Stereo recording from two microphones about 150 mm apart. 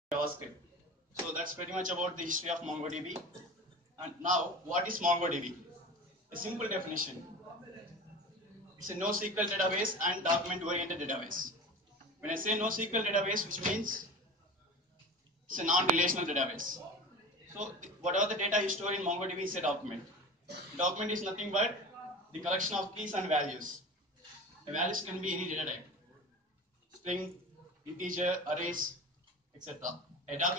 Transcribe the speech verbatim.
JavaScript. So that's pretty much about the history of MongoDB. And now, what is MongoDB? A simple definition. It's a NoSQL database and document-oriented database. When I say NoSQL database, which means it's a non-relational database. So whatever the data you store in MongoDB is a document. Document is nothing but the collection of keys and values. The values can be any data type. String, integer, arrays, et cetera. A document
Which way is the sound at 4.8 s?
65° right (ahead or behind).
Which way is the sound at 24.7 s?
60° right (ahead or behind).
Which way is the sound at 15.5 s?
60° right (ahead or behind).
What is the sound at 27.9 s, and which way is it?
A man's voice, 55° right (ahead or behind).